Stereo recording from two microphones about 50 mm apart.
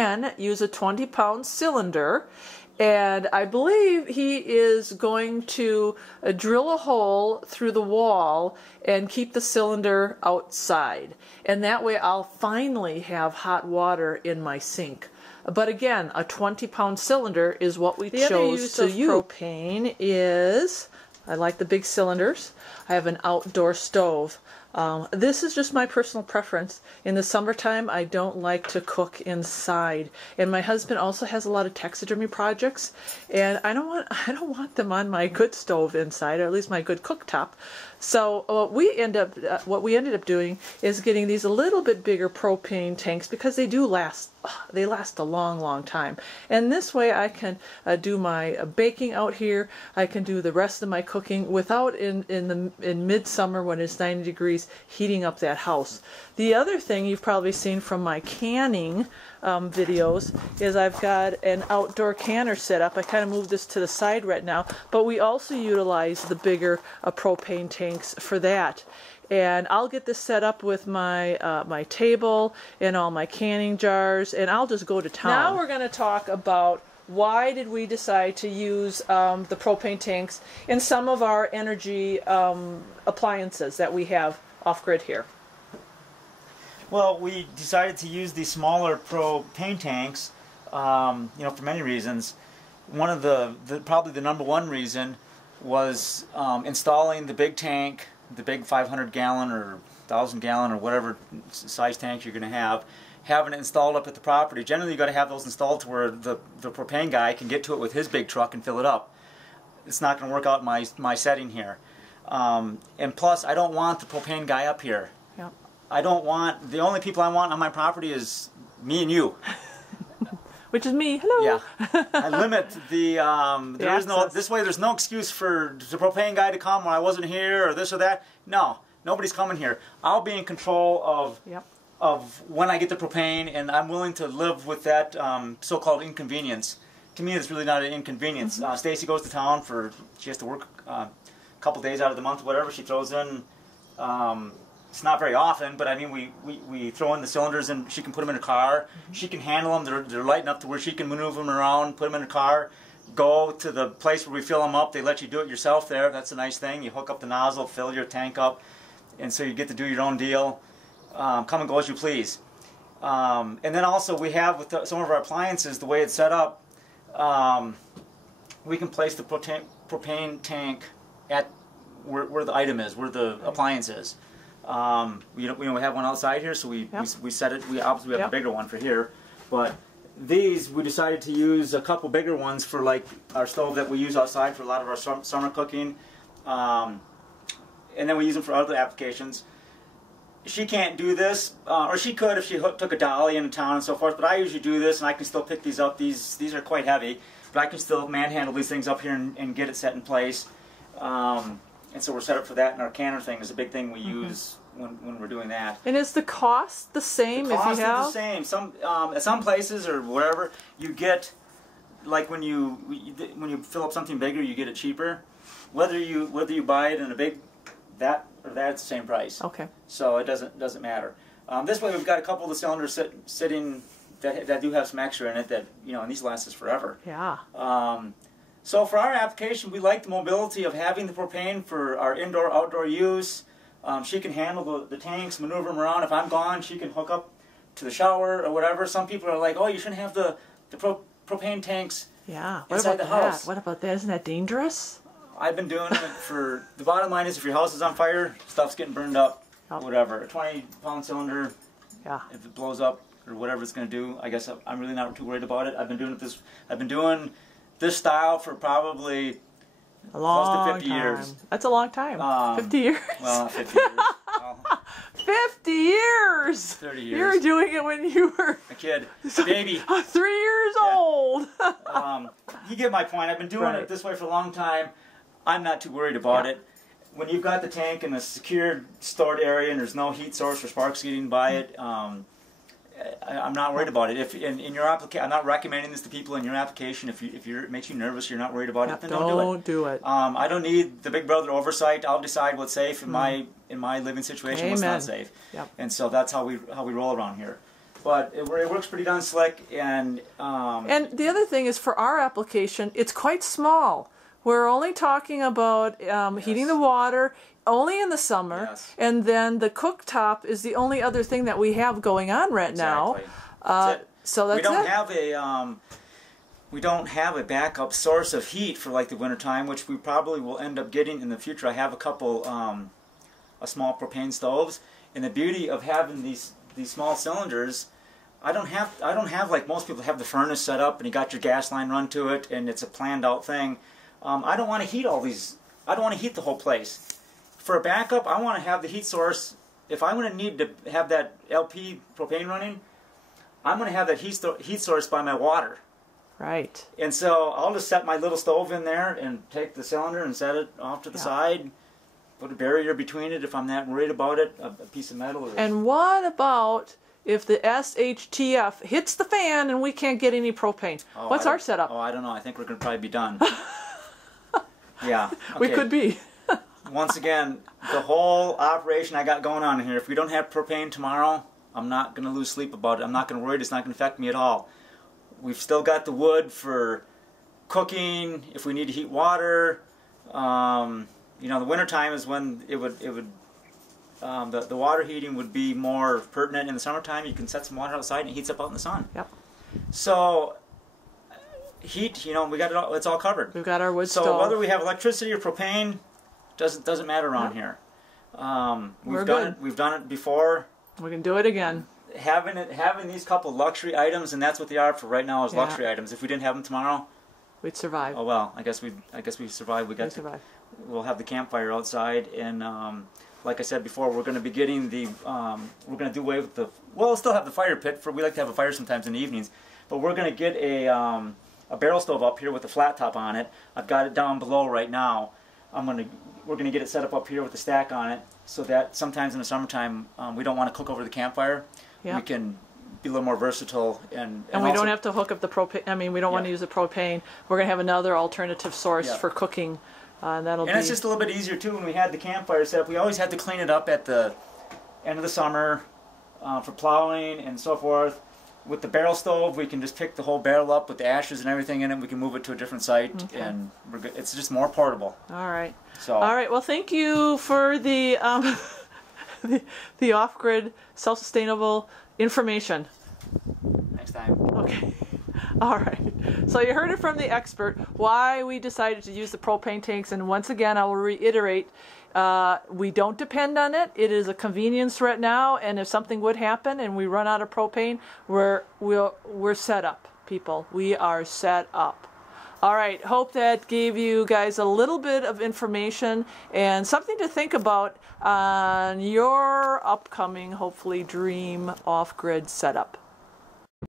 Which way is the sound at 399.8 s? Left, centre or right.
Centre.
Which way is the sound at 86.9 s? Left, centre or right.
Right.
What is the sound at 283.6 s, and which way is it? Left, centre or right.
A man's voice, centre.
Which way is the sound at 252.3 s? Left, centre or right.
Centre.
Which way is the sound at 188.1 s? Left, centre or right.
Centre.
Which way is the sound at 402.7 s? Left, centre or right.
Centre.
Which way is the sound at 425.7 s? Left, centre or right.
Centre.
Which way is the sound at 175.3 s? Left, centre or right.
Right.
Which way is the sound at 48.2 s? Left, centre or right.
Centre.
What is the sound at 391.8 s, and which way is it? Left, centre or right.
Speech, centre.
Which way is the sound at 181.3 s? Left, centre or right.
Left.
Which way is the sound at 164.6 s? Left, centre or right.
Centre.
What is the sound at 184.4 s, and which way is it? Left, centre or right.
Speech, centre.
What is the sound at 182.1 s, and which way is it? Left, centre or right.
Speech, left.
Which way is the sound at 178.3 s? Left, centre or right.
Left.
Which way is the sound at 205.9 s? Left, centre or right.
Centre.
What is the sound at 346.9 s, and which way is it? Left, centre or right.
Speech, centre.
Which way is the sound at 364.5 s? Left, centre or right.
Centre.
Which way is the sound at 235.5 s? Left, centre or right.
Centre.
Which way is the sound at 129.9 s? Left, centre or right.
Centre.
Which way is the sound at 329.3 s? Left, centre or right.
Centre.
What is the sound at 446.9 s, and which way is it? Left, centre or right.
Speech, centre.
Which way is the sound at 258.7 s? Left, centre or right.
Centre.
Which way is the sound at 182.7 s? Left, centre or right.
Left.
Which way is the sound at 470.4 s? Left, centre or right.
Centre.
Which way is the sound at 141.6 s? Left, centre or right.
Centre.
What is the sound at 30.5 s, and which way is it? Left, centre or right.
Speech, centre.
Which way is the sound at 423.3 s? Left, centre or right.
Centre.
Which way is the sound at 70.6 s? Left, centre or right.
Centre.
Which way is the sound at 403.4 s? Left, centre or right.
Centre.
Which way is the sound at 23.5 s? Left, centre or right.
Centre.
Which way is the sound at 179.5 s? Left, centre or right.
Left.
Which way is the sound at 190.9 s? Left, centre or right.
Centre.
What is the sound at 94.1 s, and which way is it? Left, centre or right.
Speech, centre.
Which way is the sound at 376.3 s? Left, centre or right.
Centre.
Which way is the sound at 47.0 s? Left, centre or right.
Centre.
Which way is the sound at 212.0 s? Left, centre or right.
Centre.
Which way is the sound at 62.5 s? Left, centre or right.
Centre.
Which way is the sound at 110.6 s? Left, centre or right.
Centre.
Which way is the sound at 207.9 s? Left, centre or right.
Centre.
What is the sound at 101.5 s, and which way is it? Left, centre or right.
Speech, centre.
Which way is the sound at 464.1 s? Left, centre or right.
Centre.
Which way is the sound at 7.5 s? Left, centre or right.
Centre.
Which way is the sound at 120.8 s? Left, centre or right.
Centre.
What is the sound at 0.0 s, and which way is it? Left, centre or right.
Speech, centre.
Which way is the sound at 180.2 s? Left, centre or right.
Left.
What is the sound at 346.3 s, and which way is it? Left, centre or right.
Speech, centre.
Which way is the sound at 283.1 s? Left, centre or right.
Centre.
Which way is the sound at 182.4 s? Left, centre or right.
Left.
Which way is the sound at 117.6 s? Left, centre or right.
Centre.